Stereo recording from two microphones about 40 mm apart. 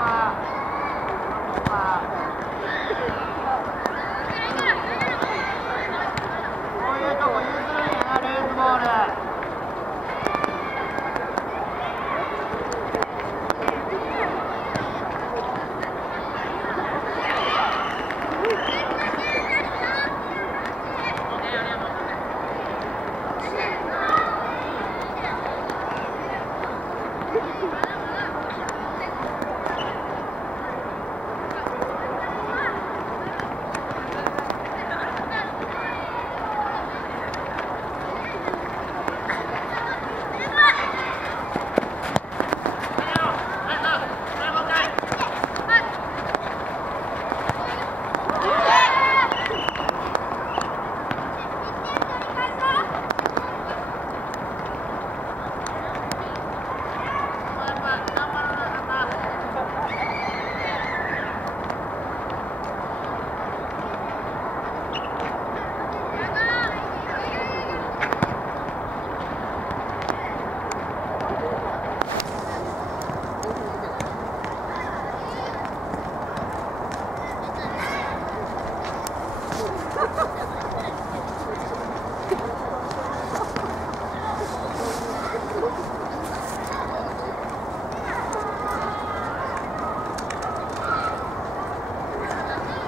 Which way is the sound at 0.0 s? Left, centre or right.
Centre.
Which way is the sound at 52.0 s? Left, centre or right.
Left.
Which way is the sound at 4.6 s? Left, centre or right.
Left.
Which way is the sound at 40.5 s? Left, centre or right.
Left.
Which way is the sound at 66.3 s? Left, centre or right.
Left.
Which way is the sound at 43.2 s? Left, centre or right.
Left.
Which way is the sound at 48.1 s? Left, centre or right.
Left.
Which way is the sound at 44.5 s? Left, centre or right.
Left.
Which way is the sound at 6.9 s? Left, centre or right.
Centre.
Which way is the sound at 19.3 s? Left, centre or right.
Left.